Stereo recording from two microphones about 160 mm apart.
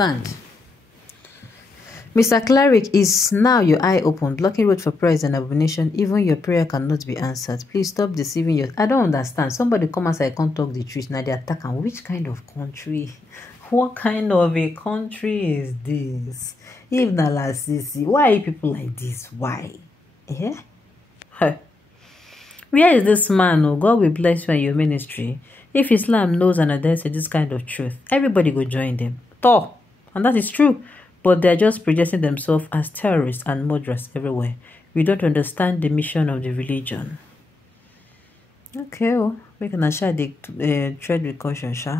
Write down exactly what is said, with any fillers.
And Mister Cleric, is now your eye open? Blocking road for prayer is an abomination. Even your prayer cannot be answered. Please stop deceiving your... I don't understand. Somebody come and say I can't talk the truth. Now they attack. And which kind of country? What kind of a country is this? If not like Sisi, why people like this? Why? Yeah? Huh. Where is this man? Oh, God will bless you and your ministry. If Islam knows and adheres to this kind of truth, everybody go join them. Thor. And that is true. But they are just projecting themselves as terrorists and murderers everywhere. We don't understand the mission of the religion. Okay, well, we can share the uh, tread with caution, sha.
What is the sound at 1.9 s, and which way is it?
A woman's voice, 15° left (ahead or behind).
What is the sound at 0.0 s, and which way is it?
A woman's voice, 20° left (ahead or behind).